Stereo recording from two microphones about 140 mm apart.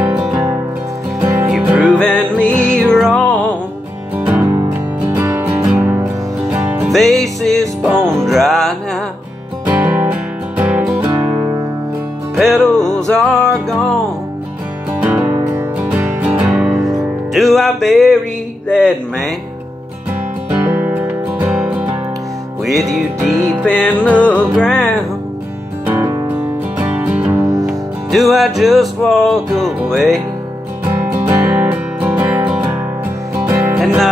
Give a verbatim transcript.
You've proven me wrong. The face is bone dry now. Petals are gone. Do I bury that man with you deep in the ground? Do I just walk away and not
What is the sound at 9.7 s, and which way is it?
Music, 15° right (ahead or behind).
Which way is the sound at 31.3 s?
15° right (ahead or behind).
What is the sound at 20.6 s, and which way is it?
Music, 15° right (ahead or behind).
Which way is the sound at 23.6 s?
10° left (ahead or behind).